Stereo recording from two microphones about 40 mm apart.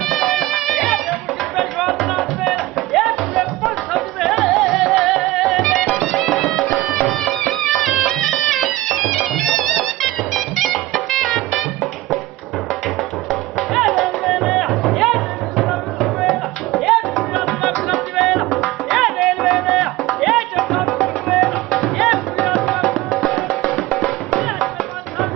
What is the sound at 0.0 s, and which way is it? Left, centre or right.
Music, centre.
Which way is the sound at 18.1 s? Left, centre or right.
Centre.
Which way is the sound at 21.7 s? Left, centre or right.
Centre.